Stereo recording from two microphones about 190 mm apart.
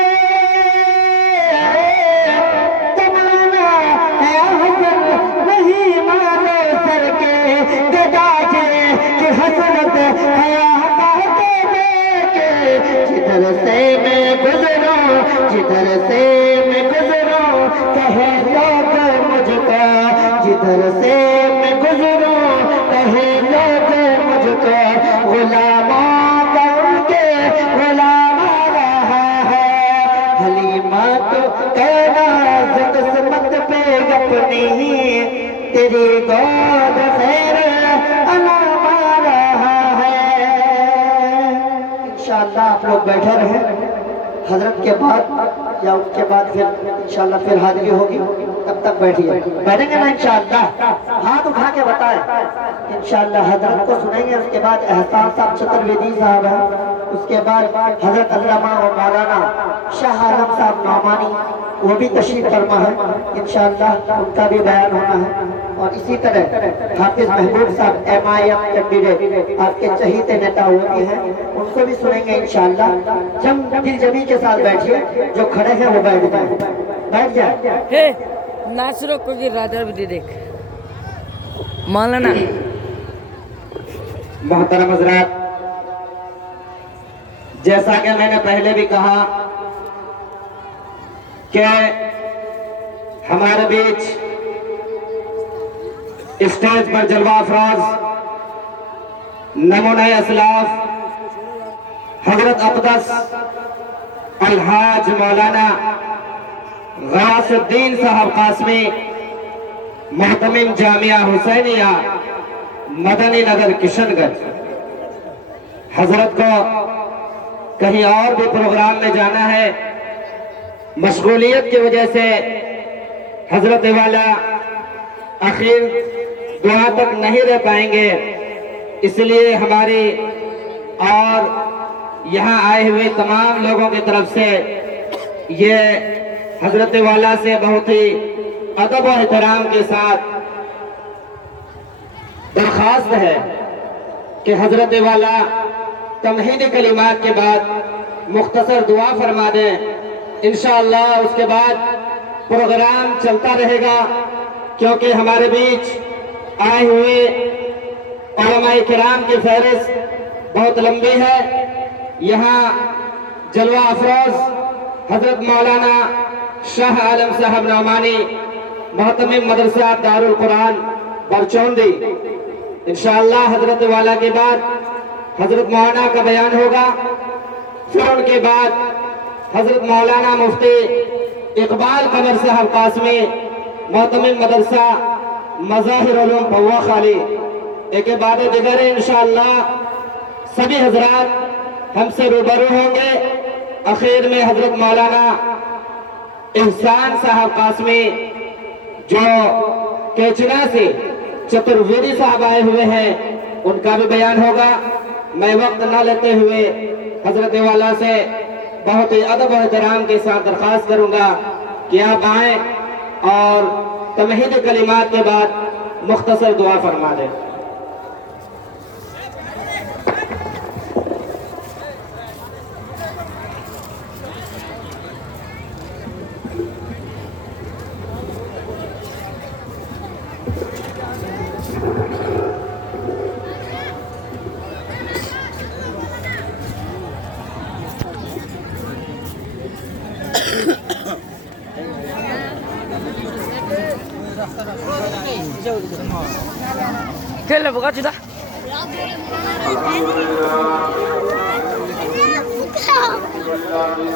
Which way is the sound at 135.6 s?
45° right (ahead or behind).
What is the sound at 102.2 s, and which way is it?
A man's voice, 40° right (ahead or behind).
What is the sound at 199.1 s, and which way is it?
A man's voice, 40° right (ahead or behind).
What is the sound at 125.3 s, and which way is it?
A man's voice, 45° right (ahead or behind).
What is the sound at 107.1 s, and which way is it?
A man's voice, 40° right (ahead or behind).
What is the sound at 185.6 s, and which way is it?
A man's voice, 40° right (ahead or behind).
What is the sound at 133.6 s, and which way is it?
A man's voice, 40° right (ahead or behind).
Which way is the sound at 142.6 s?
50° right (ahead or behind).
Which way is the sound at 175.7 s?
45° right (ahead or behind).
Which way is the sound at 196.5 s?
40° right (ahead or behind).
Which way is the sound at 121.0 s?
45° right (ahead or behind).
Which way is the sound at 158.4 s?
40° right (ahead or behind).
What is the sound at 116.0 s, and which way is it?
A man's voice, 40° right (ahead or behind).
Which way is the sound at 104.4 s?
35° right (ahead or behind).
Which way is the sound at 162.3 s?
50° right (ahead or behind).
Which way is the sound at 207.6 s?
50° right (ahead or behind).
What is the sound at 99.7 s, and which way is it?
A man's voice, 40° right (ahead or behind).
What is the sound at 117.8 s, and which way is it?
A man's voice, 40° right (ahead or behind).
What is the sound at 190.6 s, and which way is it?
A man's voice, 40° right (ahead or behind).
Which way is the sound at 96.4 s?
40° right (ahead or behind).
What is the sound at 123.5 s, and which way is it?
A man's voice, 45° right (ahead or behind).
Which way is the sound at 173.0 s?
45° right (ahead or behind).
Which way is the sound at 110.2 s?
40° right (ahead or behind).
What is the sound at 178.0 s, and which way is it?
A man's voice, 45° right (ahead or behind).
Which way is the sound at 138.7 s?
40° right (ahead or behind).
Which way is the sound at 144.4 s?
50° right (ahead or behind).